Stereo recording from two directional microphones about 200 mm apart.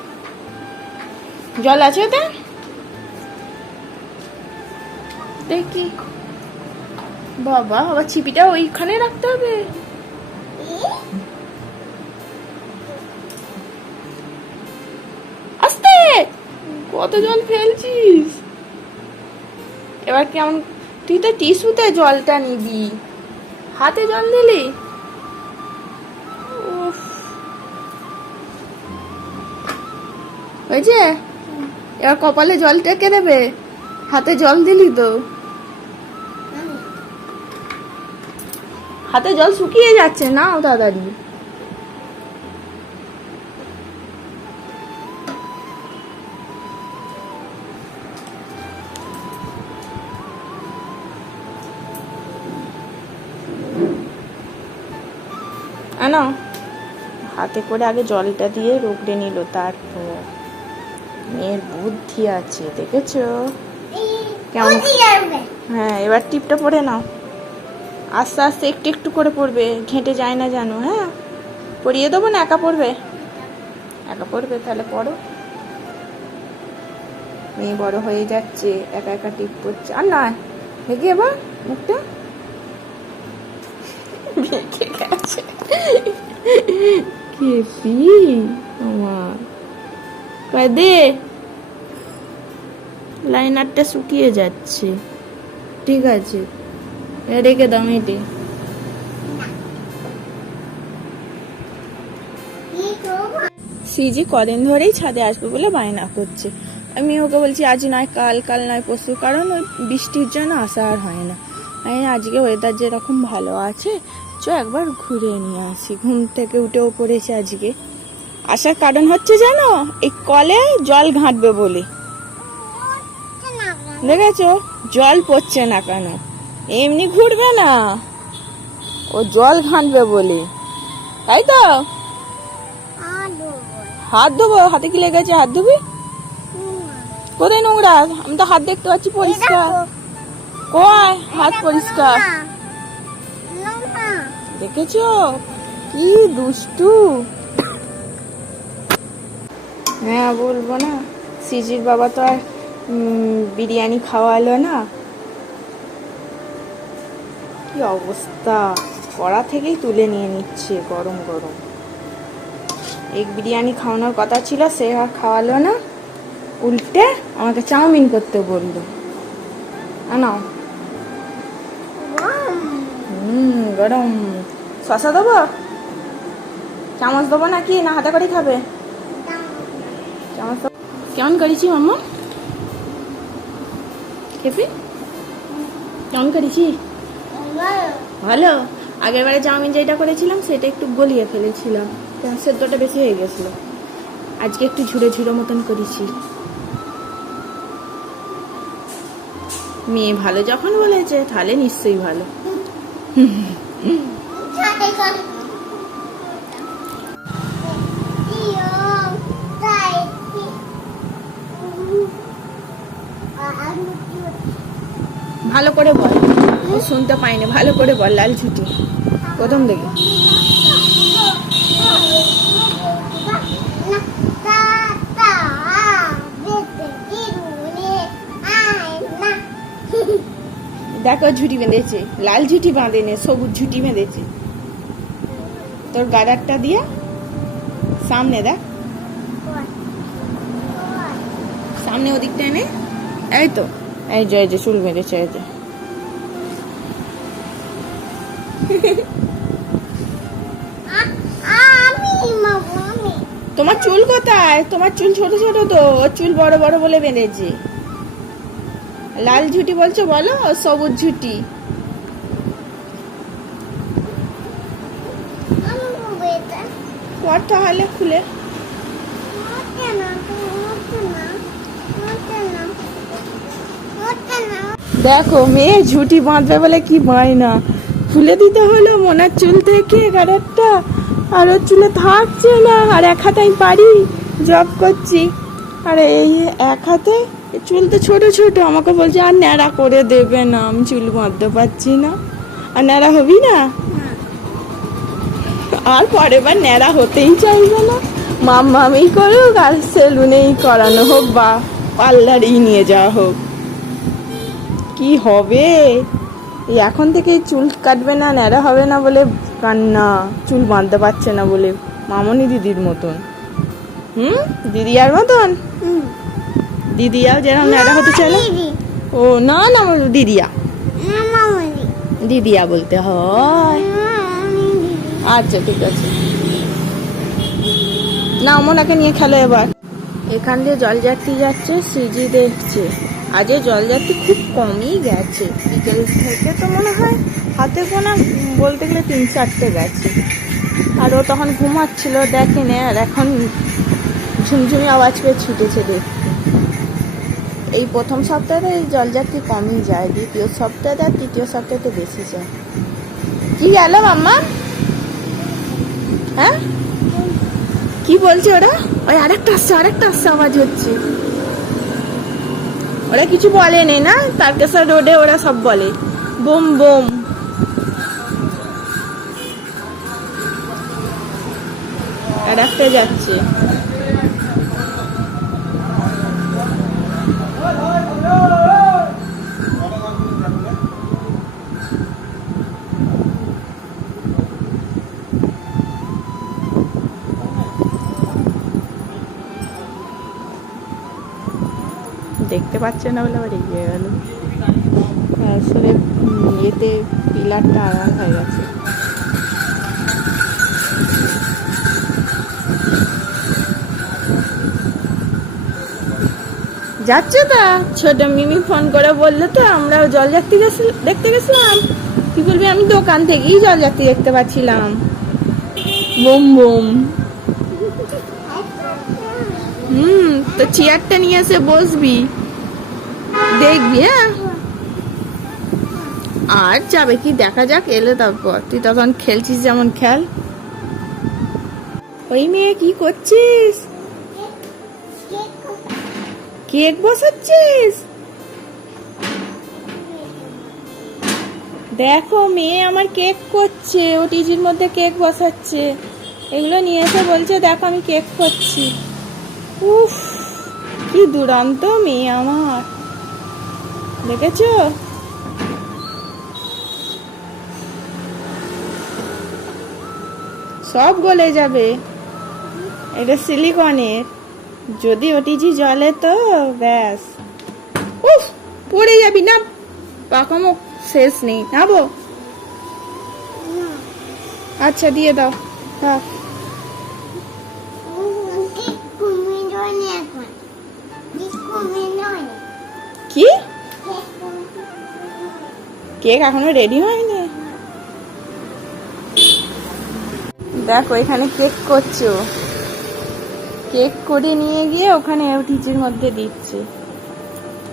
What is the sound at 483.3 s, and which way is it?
Music, 30° right (ahead or behind).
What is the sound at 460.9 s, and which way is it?
A woman's voice, 40° right (ahead or behind).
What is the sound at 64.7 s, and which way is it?
Speech, 15° left (ahead or behind).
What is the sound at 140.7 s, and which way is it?
Speech, 25° right (ahead or behind).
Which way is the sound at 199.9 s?
45° right (ahead or behind).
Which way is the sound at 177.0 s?
15° left (ahead or behind).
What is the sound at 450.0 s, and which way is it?
Speech, 35° right (ahead or behind).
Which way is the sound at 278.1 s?
25° right (ahead or behind).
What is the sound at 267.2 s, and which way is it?
Speech, 40° right (ahead or behind).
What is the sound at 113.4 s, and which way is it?
Speech, 15° right (ahead or behind).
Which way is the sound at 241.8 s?
40° right (ahead or behind).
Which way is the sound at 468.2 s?
40° right (ahead or behind).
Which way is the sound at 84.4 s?
10° right (ahead or behind).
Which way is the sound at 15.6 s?
10° right (ahead or behind).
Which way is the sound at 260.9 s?
45° right (ahead or behind).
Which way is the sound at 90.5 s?
35° right (ahead or behind).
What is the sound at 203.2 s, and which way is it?
A woman's voice, 40° right (ahead or behind).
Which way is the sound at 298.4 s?
15° left (ahead or behind).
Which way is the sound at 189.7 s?
35° right (ahead or behind).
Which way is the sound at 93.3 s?
50° right (ahead or behind).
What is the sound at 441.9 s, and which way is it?
Speech, 30° right (ahead or behind).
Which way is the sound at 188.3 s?
35° right (ahead or behind).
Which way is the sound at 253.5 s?
40° right (ahead or behind).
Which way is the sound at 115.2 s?
30° right (ahead or behind).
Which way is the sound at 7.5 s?
15° right (ahead or behind).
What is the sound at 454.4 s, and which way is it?
A woman's voice, 35° right (ahead or behind).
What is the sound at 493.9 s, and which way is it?
A woman's voice, 20° right (ahead or behind).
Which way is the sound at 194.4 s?
40° right (ahead or behind).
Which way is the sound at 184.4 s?
40° right (ahead or behind).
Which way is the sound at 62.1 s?
Centre (ahead or behind).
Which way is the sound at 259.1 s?
40° right (ahead or behind).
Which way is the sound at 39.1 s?
5° left (ahead or behind).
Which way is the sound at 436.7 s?
35° right (ahead or behind).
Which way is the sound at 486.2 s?
30° right (ahead or behind).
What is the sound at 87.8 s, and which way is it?
A woman's voice, 30° right (ahead or behind).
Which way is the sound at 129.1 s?
20° right (ahead or behind).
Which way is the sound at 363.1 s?
25° right (ahead or behind).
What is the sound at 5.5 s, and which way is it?
Music, 10° right (ahead or behind).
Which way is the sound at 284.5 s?
10° right (ahead or behind).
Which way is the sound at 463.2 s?
35° right (ahead or behind).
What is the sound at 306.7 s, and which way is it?
A woman's voice, 20° left (ahead or behind).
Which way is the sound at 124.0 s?
35° right (ahead or behind).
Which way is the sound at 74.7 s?
5° right (ahead or behind).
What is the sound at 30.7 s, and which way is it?
A woman's voice, 20° right (ahead or behind).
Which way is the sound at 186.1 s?
30° right (ahead or behind).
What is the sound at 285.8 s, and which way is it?
A woman's voice, 10° left (ahead or behind).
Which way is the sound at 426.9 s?
55° right (ahead or behind).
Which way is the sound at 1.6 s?
5° right (ahead or behind).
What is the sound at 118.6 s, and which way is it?
Speech, 35° right (ahead or behind).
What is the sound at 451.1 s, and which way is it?
A woman's voice, 35° right (ahead or behind).